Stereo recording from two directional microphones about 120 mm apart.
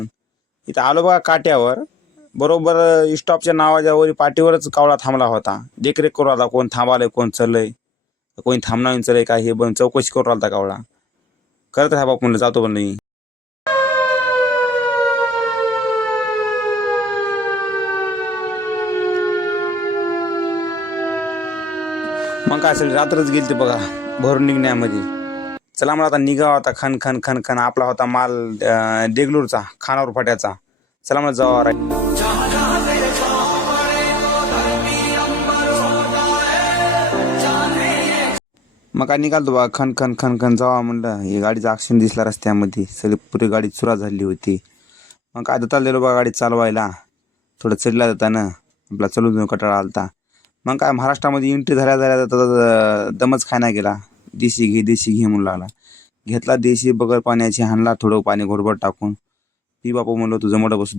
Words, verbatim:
इथं आलो बघा काट्यावर, बरोबर स्टॉपच्या नावाच्या वरी पाठीवरच कावळा थांबला होता. देखरेख करू राहिला, कोण थांबालंय कोण चाललंय, कोणी थांबणार चाललंय काय हे बन चौकशी करू राहिला कावळा. करत राहा बापू म्हणलं, जातो पण नाही. मग काय असेल, रात्रच गेली ते बघा भरून निघण्यामध्ये. चला मला आता निघावा आता, खन खन खन खन आपला होता माल देगलूरचा खानावर फाट्याचा. चला मला जावा. मग काय निघालतो बघा खन खन खन खन जावा म्हणलं. हे गाडीचा ॲक्सिडेंट दिसला रस्त्यामध्ये, सगळी पुरी गाडी चुरा झाली होती. मग काय चाललेलो बघा गाडी चालवायला, थोडं चढला जाताना आपला चलून कटाळा आलता. मग काय महाराष्ट्रामध्ये एंट्री झाल्या झाल्या तर दमच खायला गेला. देशी घे देशी घे म्हणून लागला. घेतला देशी बगर पाण्याची, हाणला थोडं पाणी घोडभर टाकून. ती बापू म्हणलं तुझं मोठं बसू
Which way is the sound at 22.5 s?
55° left (ahead or behind).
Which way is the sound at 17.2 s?
15° left (ahead or behind).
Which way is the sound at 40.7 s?
25° left (ahead or behind).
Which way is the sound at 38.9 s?
40° left (ahead or behind).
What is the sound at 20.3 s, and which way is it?
Civil defense siren, 30° left (ahead or behind).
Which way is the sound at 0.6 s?
40° left (ahead or behind).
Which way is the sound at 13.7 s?
15° left (ahead or behind).